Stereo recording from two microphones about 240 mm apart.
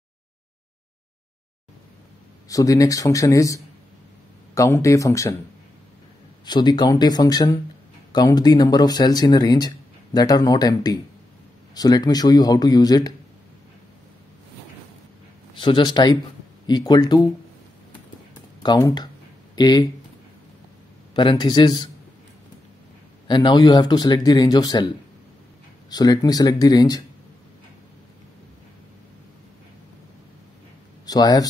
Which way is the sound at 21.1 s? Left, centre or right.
Centre.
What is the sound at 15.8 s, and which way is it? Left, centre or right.
Speech, centre.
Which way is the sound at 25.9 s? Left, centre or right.
Centre.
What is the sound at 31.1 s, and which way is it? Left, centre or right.
Speech, centre.